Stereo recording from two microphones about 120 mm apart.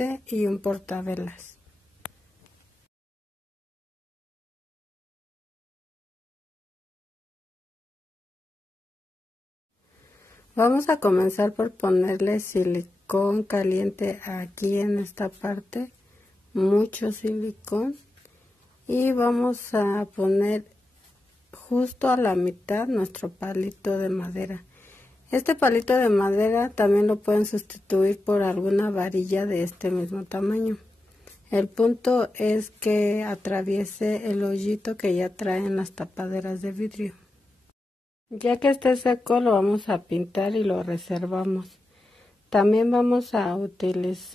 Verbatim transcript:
y un portavelas. Vamos a comenzar por ponerle silicón caliente aquí en esta parte, mucho silicón, y vamos a poner justo a la mitad nuestro palito de madera. Este palito de madera también lo pueden sustituir por alguna varilla de este mismo tamaño. El punto es que atraviese el hoyito que ya traen las tapaderas de vidrio. Ya que esté seco lo vamos a pintar y lo reservamos. También vamos a utilizar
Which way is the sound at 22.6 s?
15° left (ahead or behind).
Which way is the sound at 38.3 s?
10° left (ahead or behind).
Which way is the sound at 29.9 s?
5° left (ahead or behind).